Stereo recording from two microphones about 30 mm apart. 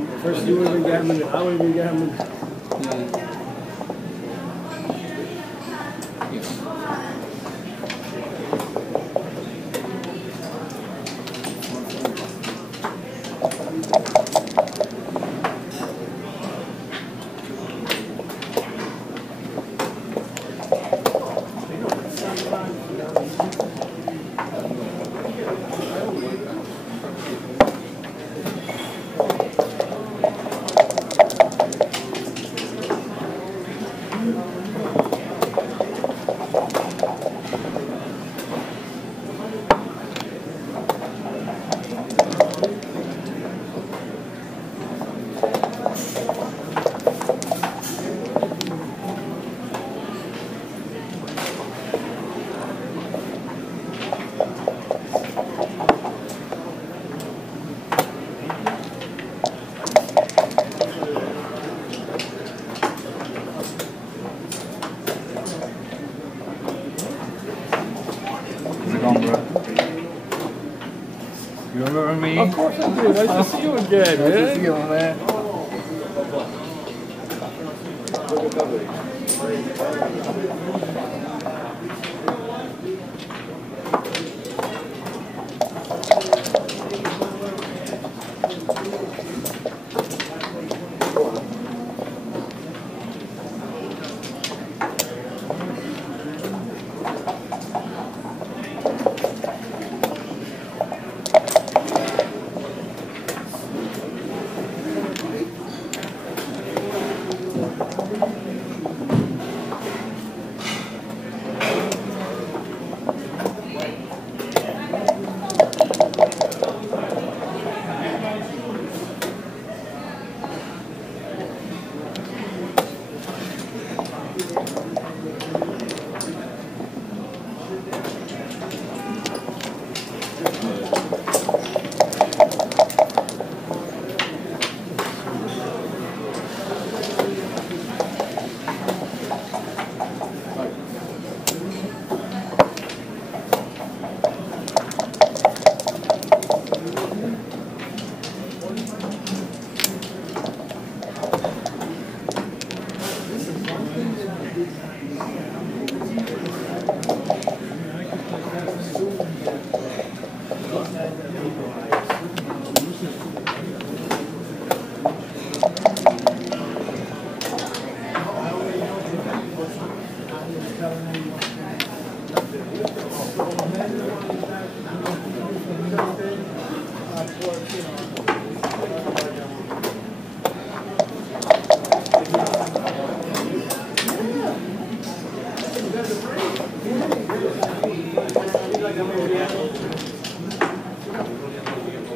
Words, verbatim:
First you would have been gambling, I would have been gambling. Yeah. Yes. You remember me? Of course I do. Nice to see you again, man. Nice to see you, man.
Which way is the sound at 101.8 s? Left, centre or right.
Left.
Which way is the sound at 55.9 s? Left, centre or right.
Left.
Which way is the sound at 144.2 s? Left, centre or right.
Centre.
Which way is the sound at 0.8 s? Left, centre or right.
Left.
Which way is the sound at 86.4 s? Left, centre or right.
Centre.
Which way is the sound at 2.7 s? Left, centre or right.
Centre.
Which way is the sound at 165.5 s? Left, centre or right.
Left.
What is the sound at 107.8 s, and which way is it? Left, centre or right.
Chicken, centre.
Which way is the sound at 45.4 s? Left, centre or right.
Left.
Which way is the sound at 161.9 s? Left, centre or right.
Centre.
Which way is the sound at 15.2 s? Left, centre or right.
Centre.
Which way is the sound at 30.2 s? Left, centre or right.
Centre.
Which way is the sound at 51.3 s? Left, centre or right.
Centre.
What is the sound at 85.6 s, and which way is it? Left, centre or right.
Stir, centre.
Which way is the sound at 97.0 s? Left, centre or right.
Centre.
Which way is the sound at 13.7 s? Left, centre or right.
Left.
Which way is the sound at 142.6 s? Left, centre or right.
Centre.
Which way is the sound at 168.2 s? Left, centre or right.
Centre.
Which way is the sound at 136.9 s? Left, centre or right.
Centre.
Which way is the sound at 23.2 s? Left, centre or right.
Centre.